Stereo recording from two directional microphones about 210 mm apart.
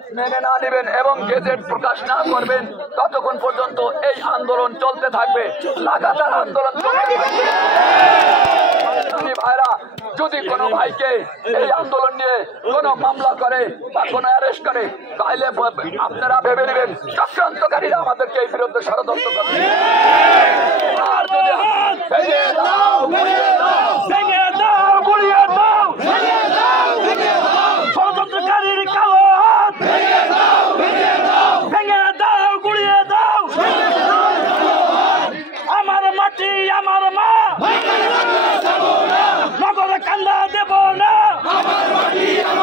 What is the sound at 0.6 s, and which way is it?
Speech, centre (ahead or behind).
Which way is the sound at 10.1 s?
10° right (ahead or behind).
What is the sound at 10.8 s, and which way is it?
A man's voice, 20° right (ahead or behind).